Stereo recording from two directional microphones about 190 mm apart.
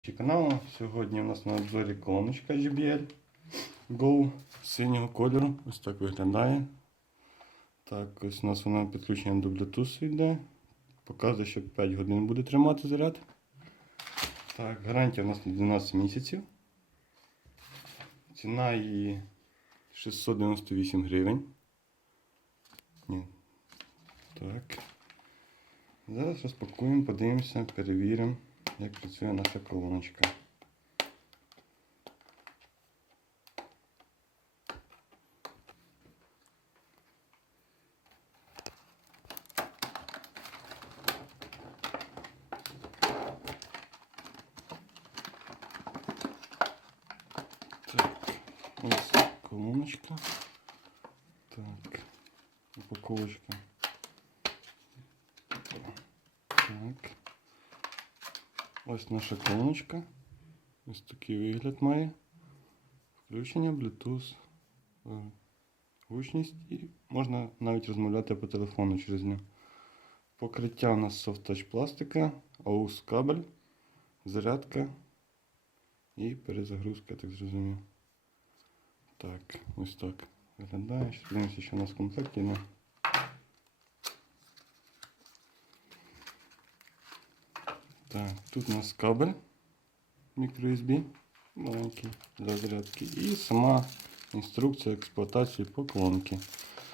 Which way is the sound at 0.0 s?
45° right (ahead or behind).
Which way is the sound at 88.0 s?
50° right (ahead or behind).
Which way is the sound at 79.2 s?
45° right (ahead or behind).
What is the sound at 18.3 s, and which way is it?
Speech, 50° right (ahead or behind).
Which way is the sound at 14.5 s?
50° right (ahead or behind).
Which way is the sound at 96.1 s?
35° right (ahead or behind).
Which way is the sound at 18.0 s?
35° right (ahead or behind).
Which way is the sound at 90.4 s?
45° right (ahead or behind).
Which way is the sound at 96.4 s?
20° right (ahead or behind).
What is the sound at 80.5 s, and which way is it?
Speech, 50° right (ahead or behind).